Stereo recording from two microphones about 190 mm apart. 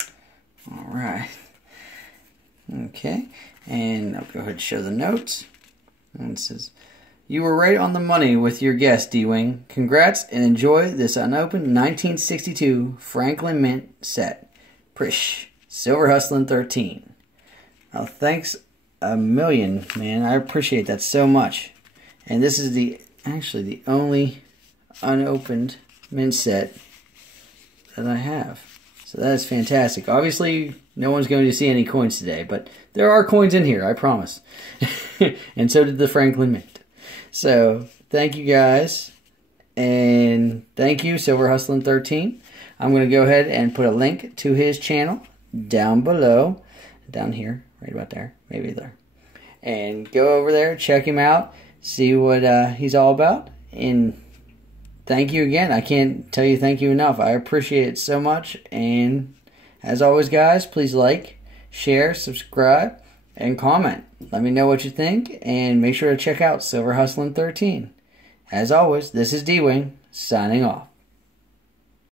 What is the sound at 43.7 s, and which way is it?
Speech, 45° right (ahead or behind).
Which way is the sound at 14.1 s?
50° right (ahead or behind).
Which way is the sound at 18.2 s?
55° right (ahead or behind).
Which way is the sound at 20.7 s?
55° right (ahead or behind).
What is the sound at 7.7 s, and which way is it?
Speech, 50° right (ahead or behind).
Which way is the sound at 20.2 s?
30° right (ahead or behind).